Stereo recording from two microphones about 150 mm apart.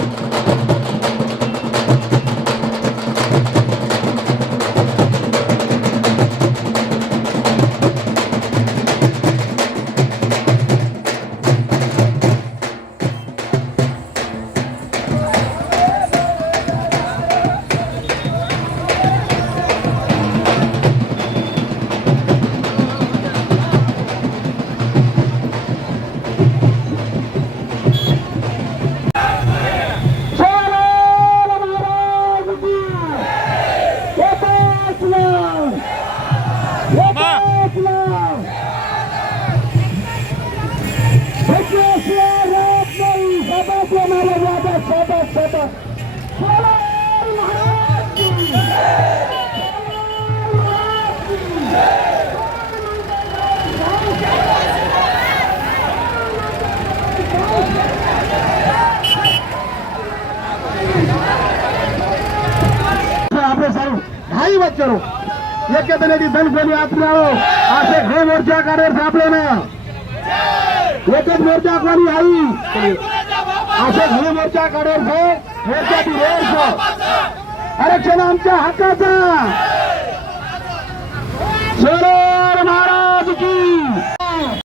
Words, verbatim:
ढाई बच्चों ये कहते हैं कि धन खोली आपने आओ आसे घे मोर्चा करे सापले में एक एक मोर्चा खोली आई आसे घे मोर्चा करे से मोर्चा ती रेस आरक्षण आमच्या हक्काचा शरद महाराज की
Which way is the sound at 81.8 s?
25° left (ahead or behind).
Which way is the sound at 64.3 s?
10° right (ahead or behind).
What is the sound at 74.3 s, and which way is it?
Speech, 15° right (ahead or behind).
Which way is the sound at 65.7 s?
25° left (ahead or behind).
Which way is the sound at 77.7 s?
25° left (ahead or behind).